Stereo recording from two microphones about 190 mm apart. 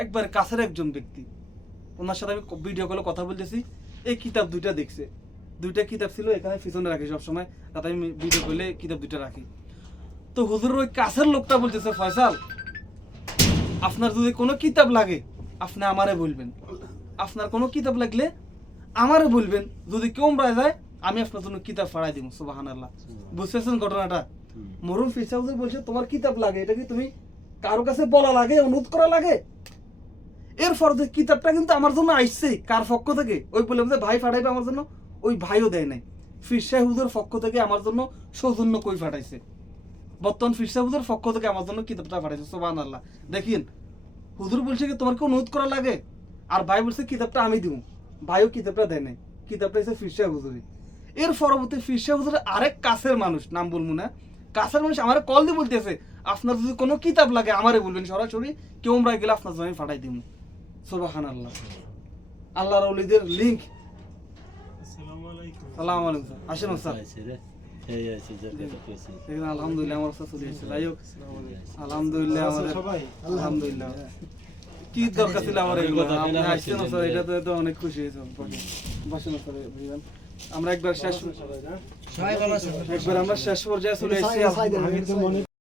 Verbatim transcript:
একবার কাছের একজন ব্যক্তি, ওনার সাথে আমি ভিডিও কলে কথা বলতেছি, এই কিতাব দুইটা দেখছে, দুইটা কিতাব ছিল এখানে পিছনে রাখি সবসময়, তাতে আমি ভিডিও করলে কিতাব দুইটা রাখি। তো হুজুরের ওই কাছের লোকটা বলতেছে, ফয়সাল আপনার যদি কোনো কিতাব লাগে আপনি আমারে বলবেন, আপনার কোনো কিতাব লাগলে আমারে বলবেন, যদি কেউ মারা যায় আমি আপনার জন্য কিতাব ফাড়াই দিব। সুবহানাল্লাহ, বুঝতেছেন ঘটনাটা? মরুম ফিরসা হুজুর বলছে তোমার কিতাব লাগে, এটা কি তুমি কারো কাছে বলা লাগে, অনুরোধ করা লাগে? এরপর যে কিতাবটা কিন্তু আমার জন্য আসছে কার পক্ষ থেকে, ওই বললাম যে ভাই ফাটাইবে আমার জন্য, ওই ভাইও দেয় নাই, ফিরসা হুজুর পক্ষ থেকে আমার জন্য সৌজন্য কই ফাটাইছে, বর্তমান ফিরসা হুজুর পক্ষ থেকে আমার জন্য কিতাবটা ফাটাইছে। সুবহানাল্লাহ, দেখেন হুজুর বলছে কি তোমার কি অনুরোধ করা লাগে, আর ভাই বলছে কিতাবটা আমি দিব, ভাইও কিতাবটা দেয় নাই, কিতাবটা হচ্ছে ফিরসা হুজুরি। এর পরবর্তী ফিরসা হুজুরের আরেক কাছের মানুষ, নাম বলবো না, কাছের মানুষ আমার কল দিয়ে বলতেছে আপনার যদি কোনো কিতাব লাগে আমারে বলবেন, সরাসরি কেউ আমরা গেলে আপনার জন্য আমি ফাটাই দিব। সুবহানাল্লাহ, আল্লাহর ওলিদের লিংক। আসসালামু আলাইকুম। আসসালামু আলাইকুম, আসেন স্যার। এই আছে যে কথা কইছেন, দেখেন আলহামদুলিল্লাহ আমার কাছে চলে এসেছে। যাই হোক আলহামদুলিল্লাহ, আমাদের সবাই আলহামদুলিল্লাহ। কি দরকার ছিল আমার এই কথা, আপনি আসছেন স্যার, এটা তো অনেক খুশি হয়েছে। বসেন স্যার, বুঝলেন আমরা একবার শেষ সবাই ভালো আছেন, একবার আমরা শেষ পর্যায়ে চলে এসেছি।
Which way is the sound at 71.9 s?
10° left (ahead or behind).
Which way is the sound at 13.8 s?
5° left (ahead or behind).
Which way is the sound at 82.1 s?
60° right (ahead or behind).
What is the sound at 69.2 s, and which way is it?
A man's voice, 5° left (ahead or behind).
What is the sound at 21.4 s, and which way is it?
Speech, centre (ahead or behind).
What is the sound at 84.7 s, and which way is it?
A man's voice, 35° left (ahead or behind).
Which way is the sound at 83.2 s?
10° left (ahead or behind).